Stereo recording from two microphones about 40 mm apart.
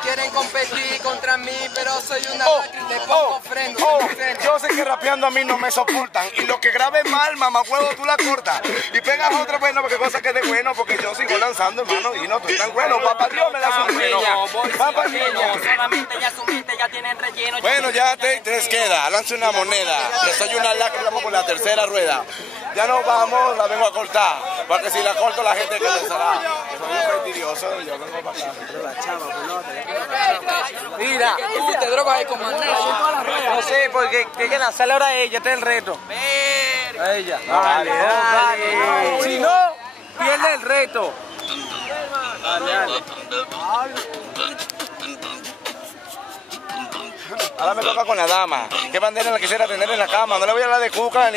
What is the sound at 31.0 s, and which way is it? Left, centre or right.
Speech, right.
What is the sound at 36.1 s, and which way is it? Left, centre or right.
Sheep, centre.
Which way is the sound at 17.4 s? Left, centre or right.
Centre.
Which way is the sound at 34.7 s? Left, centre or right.
Right.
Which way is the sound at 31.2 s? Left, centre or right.
Right.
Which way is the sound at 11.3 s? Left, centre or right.
Left.